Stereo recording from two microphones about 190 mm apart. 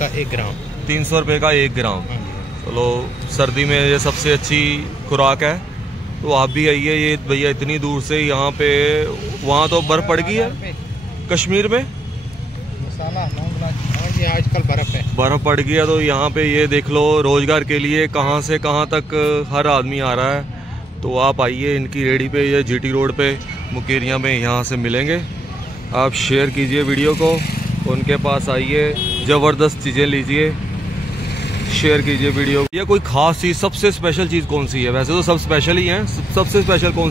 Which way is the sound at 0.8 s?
10° right (ahead or behind).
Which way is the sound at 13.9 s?
45° left (ahead or behind).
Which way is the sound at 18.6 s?
Centre (ahead or behind).